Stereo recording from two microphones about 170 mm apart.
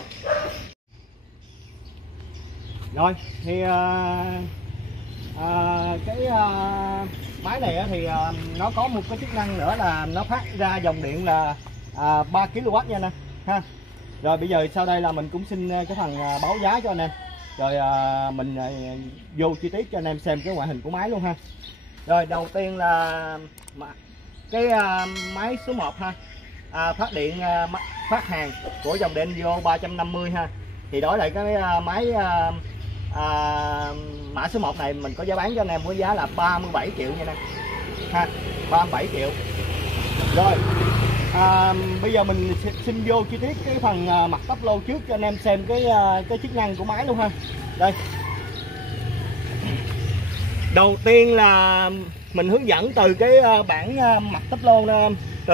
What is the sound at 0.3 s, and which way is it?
Bow-wow, 55° left (ahead or behind).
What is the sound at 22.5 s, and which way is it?
Speech, 10° right (ahead or behind).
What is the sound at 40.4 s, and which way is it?
Speech, 30° right (ahead or behind).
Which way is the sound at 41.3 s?
60° right (ahead or behind).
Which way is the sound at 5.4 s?
45° right (ahead or behind).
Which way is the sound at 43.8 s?
40° right (ahead or behind).